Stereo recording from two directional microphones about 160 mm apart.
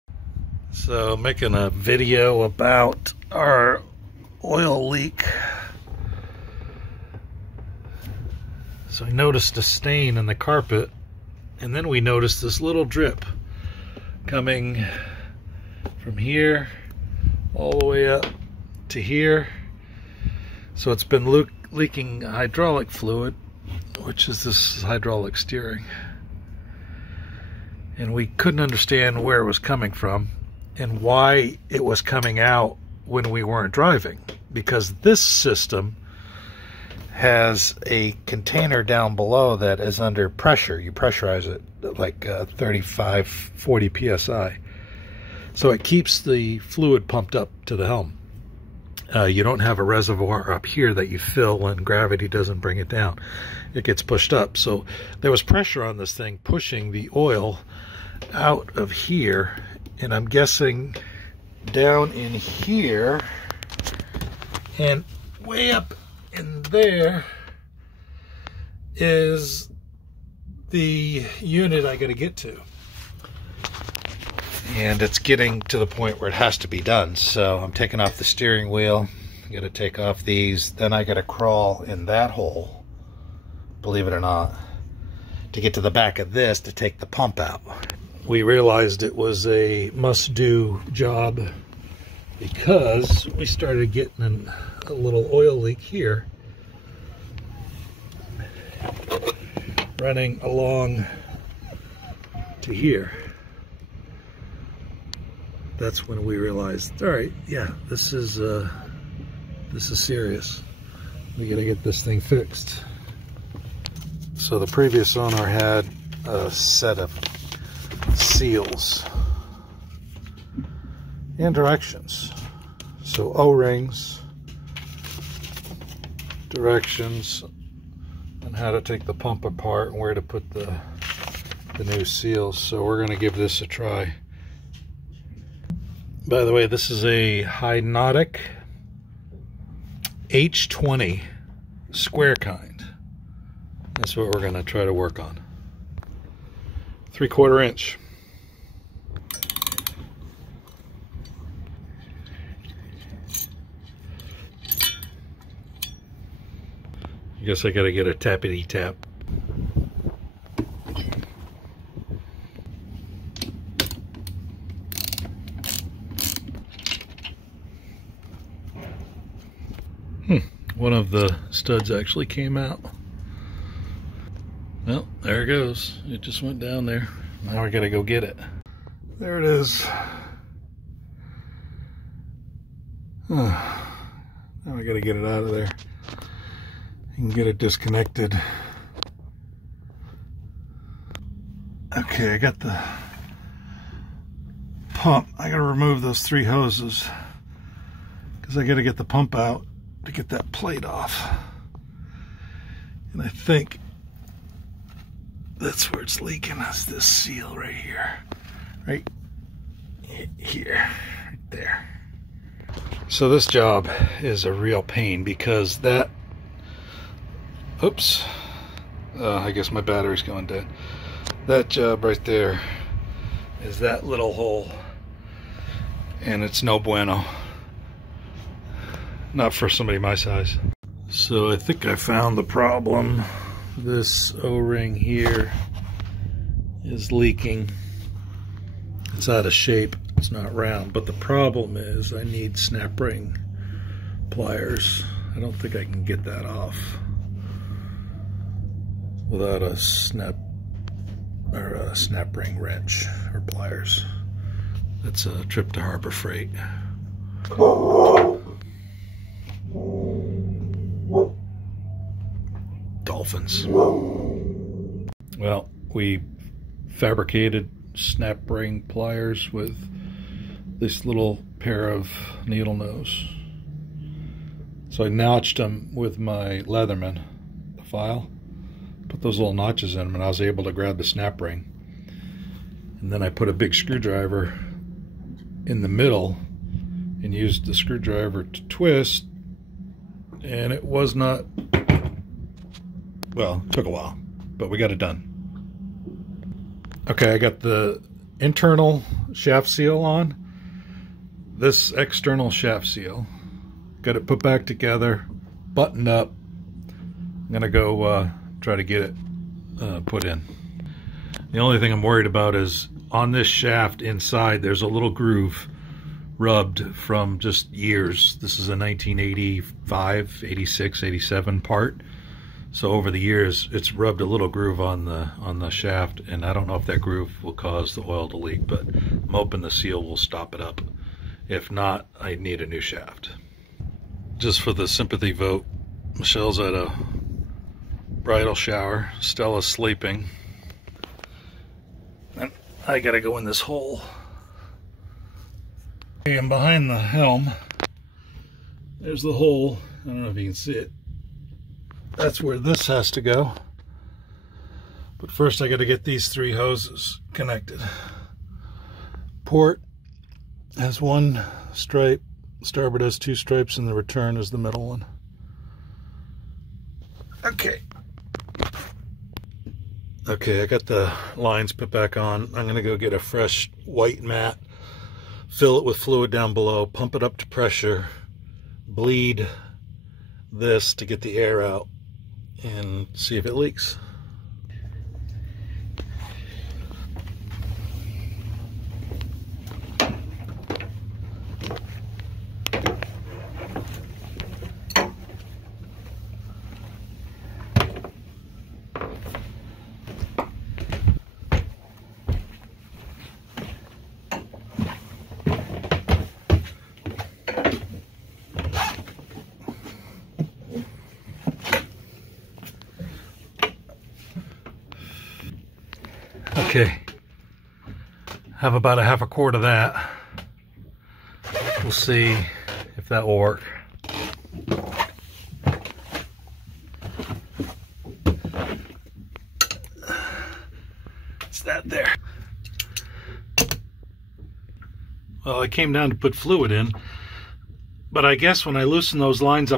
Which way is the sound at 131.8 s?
20° right (ahead or behind).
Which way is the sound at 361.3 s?
45° right (ahead or behind).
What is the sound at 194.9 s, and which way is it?
Speech, 15° left (ahead or behind).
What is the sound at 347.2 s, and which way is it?
Speech, 75° left (ahead or behind).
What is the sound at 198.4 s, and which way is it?
Speech, 15° left (ahead or behind).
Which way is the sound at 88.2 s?
10° right (ahead or behind).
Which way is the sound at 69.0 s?
90° left.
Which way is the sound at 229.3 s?
5° right (ahead or behind).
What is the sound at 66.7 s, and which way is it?
Speech, 90° left.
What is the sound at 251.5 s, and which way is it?
Speech, 20° right (ahead or behind).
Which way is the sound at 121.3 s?
20° right (ahead or behind).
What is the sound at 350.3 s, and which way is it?
Speech, 75° left (ahead or behind).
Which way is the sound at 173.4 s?
10° right (ahead or behind).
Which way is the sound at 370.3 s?
25° right (ahead or behind).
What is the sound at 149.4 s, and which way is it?
Mechanisms, 5° left (ahead or behind).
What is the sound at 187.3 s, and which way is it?
Speech, 35° left (ahead or behind).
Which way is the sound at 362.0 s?
35° right (ahead or behind).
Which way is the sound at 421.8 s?
15° right (ahead or behind).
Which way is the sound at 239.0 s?
30° right (ahead or behind).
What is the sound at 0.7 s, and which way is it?
Speech, 10° right (ahead or behind).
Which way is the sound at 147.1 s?
Centre (ahead or behind).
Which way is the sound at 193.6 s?
20° left (ahead or behind).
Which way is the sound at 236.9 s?
Centre (ahead or behind).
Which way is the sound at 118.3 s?
15° right (ahead or behind).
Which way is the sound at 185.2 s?
25° left (ahead or behind).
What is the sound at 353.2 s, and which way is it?
Speech, 35° right (ahead or behind).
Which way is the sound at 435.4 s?
10° left (ahead or behind).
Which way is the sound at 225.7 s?
Centre (ahead or behind).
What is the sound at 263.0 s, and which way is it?
Speech, 5° right (ahead or behind).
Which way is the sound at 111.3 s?
30° right (ahead or behind).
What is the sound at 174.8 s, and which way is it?
Speech, 5° right (ahead or behind).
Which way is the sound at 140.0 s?
5° left (ahead or behind).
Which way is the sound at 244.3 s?
15° right (ahead or behind).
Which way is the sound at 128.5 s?
5° right (ahead or behind).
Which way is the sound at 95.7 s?
90° right.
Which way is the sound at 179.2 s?
15° left (ahead or behind).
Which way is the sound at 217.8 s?
Centre (ahead or behind).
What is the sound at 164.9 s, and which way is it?
Ratchet, 5° left (ahead or behind).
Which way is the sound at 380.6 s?
25° right (ahead or behind).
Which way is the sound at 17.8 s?
10° left (ahead or behind).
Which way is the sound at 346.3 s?
70° left (ahead or behind).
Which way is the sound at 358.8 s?
35° right (ahead or behind).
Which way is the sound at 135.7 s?
Centre (ahead or behind).